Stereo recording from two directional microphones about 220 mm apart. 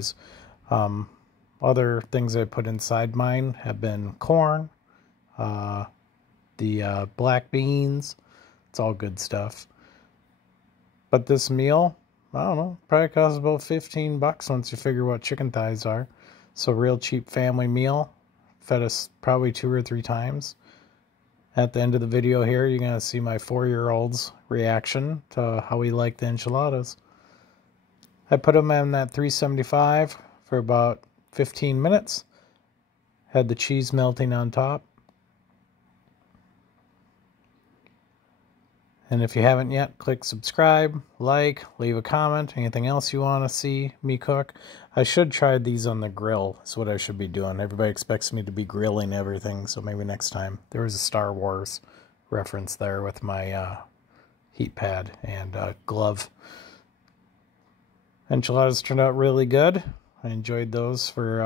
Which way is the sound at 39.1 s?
20° left (ahead or behind).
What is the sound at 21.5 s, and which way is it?
Speech, 20° left (ahead or behind).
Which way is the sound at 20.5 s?
20° left (ahead or behind).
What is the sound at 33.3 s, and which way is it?
Speech, 20° left (ahead or behind).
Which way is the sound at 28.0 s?
20° left (ahead or behind).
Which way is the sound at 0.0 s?
20° left (ahead or behind).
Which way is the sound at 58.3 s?
20° left (ahead or behind).